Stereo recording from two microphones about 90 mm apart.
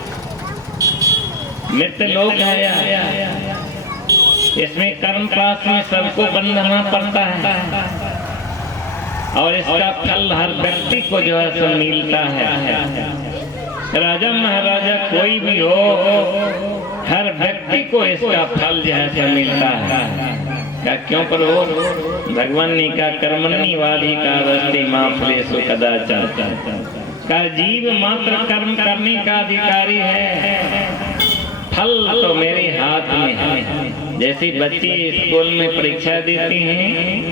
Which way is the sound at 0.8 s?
40° right (ahead or behind).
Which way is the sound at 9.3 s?
40° left (ahead or behind).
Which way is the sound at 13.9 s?
40° left (ahead or behind).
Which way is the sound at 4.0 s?
40° right (ahead or behind).